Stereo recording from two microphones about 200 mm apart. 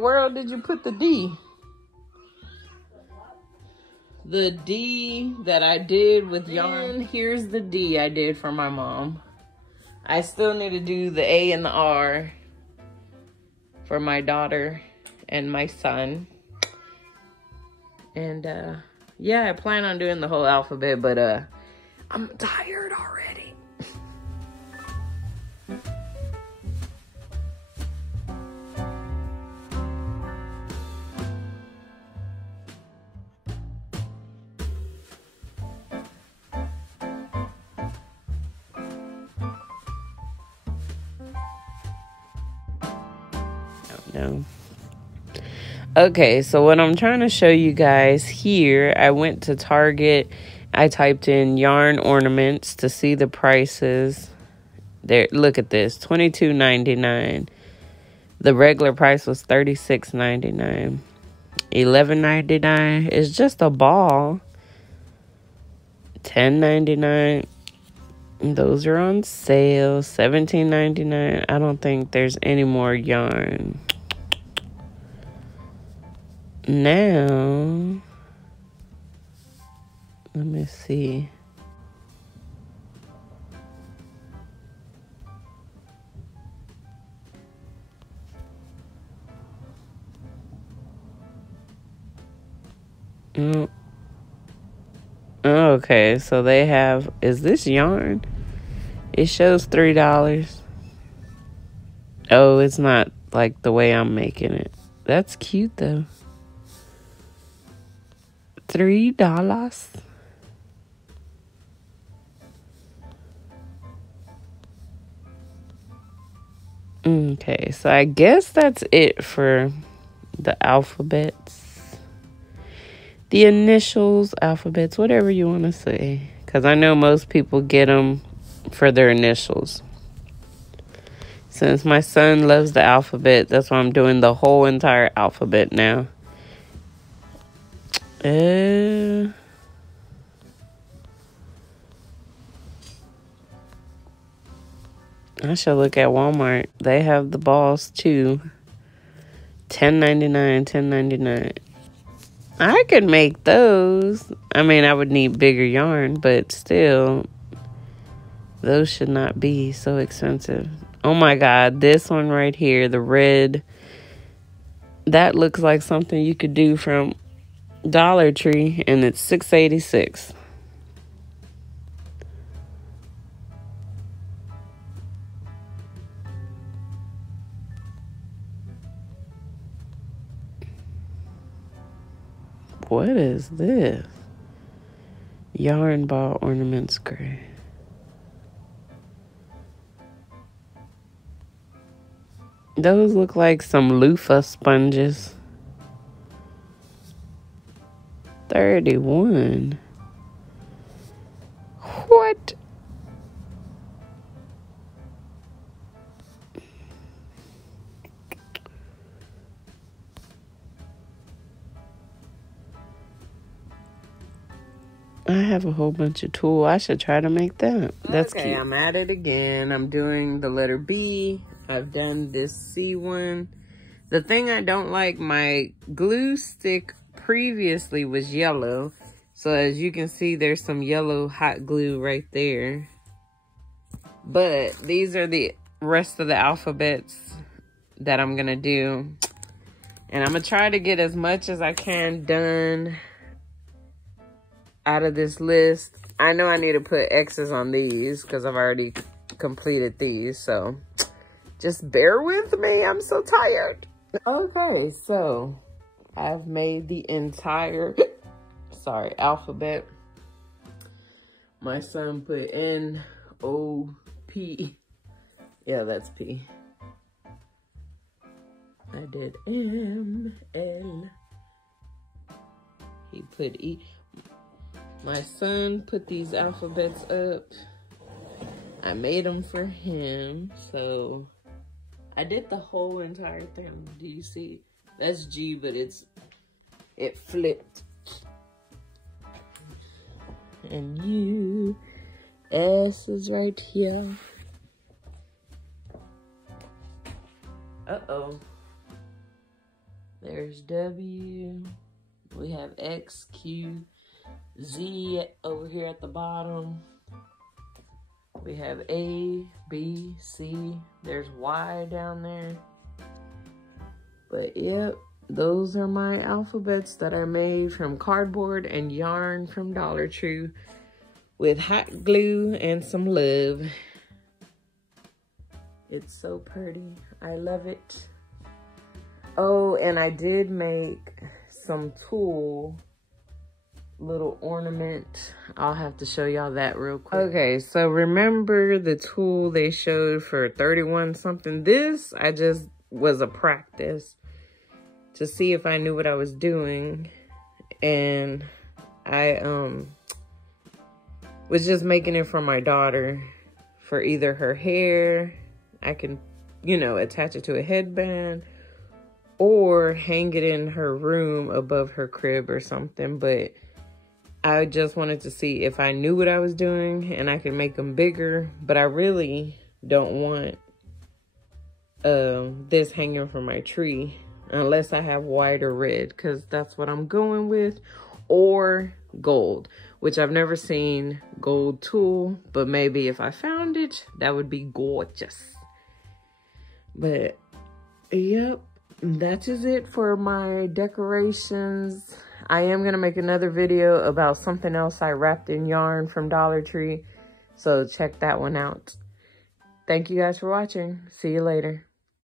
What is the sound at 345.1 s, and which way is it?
Speech, 15° right (ahead or behind).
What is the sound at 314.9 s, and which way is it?
A woman's voice, 15° right (ahead or behind).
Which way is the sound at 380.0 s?
10° right (ahead or behind).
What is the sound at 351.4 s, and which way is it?
Speech, 15° right (ahead or behind).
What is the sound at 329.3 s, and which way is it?
A woman's voice, 15° right (ahead or behind).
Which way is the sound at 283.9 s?
20° left (ahead or behind).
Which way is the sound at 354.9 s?
15° right (ahead or behind).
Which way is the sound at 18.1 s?
5° right (ahead or behind).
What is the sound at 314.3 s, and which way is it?
Speech, 15° left (ahead or behind).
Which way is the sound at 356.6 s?
15° right (ahead or behind).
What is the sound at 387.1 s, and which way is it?
Speech, 10° right (ahead or behind).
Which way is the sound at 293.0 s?
25° right (ahead or behind).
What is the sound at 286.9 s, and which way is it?
Speech, 15° right (ahead or behind).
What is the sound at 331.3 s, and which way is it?
A woman's voice, 15° right (ahead or behind).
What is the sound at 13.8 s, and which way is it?
Speech, 5° right (ahead or behind).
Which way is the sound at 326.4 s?
15° right (ahead or behind).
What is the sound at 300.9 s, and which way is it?
Speech, 25° right (ahead or behind).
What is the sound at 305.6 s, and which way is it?
Speech, 30° right (ahead or behind).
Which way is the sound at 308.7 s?
10° right (ahead or behind).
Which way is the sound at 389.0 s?
10° right (ahead or behind).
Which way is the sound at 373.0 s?
10° right (ahead or behind).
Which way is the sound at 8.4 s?
25° right (ahead or behind).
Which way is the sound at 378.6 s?
15° right (ahead or behind).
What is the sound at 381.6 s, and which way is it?
Speech, 15° right (ahead or behind).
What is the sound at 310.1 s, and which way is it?
Music, 25° right (ahead or behind).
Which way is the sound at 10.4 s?
10° right (ahead or behind).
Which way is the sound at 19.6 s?
5° right (ahead or behind).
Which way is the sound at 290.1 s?
10° right (ahead or behind).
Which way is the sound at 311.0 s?
10° right (ahead or behind).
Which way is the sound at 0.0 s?
10° right (ahead or behind).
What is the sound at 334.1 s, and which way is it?
Speech, 15° right (ahead or behind).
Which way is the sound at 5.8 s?
25° left (ahead or behind).